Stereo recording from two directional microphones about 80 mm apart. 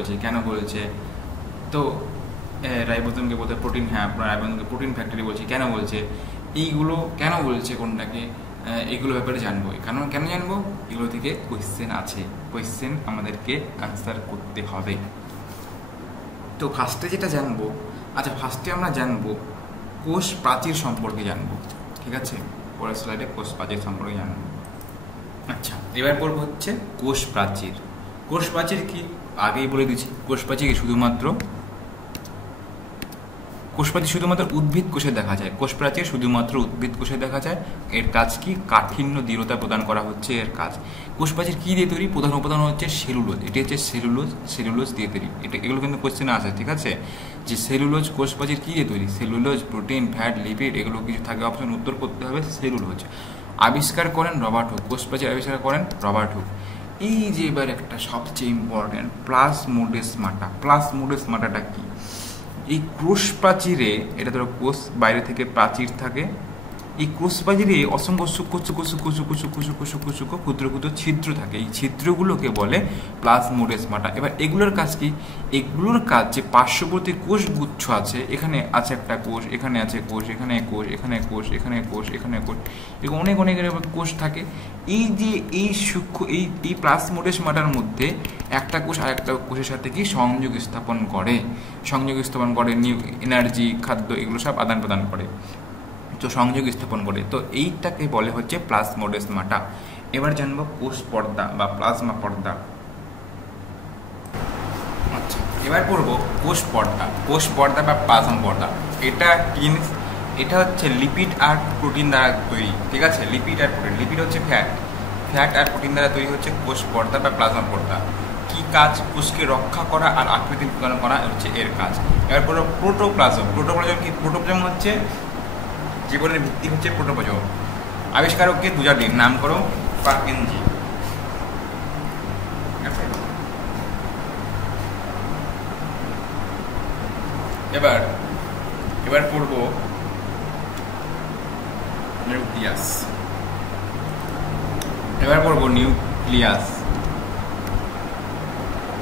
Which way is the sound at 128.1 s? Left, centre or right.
Centre.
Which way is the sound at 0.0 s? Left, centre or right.
Centre.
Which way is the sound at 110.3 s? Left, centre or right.
Centre.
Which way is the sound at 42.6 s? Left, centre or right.
Centre.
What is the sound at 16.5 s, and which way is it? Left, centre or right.
A man's voice, centre.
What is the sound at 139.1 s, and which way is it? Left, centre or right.
A man's voice, centre.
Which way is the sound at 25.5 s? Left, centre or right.
Centre.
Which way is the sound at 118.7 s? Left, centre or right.
Centre.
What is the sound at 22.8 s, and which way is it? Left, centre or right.
Speech, centre.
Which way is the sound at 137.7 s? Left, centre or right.
Centre.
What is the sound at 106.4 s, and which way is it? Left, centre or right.
Speech, centre.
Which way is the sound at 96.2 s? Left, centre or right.
Centre.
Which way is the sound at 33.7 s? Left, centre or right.
Centre.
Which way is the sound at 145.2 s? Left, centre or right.
Centre.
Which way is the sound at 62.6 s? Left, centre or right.
Centre.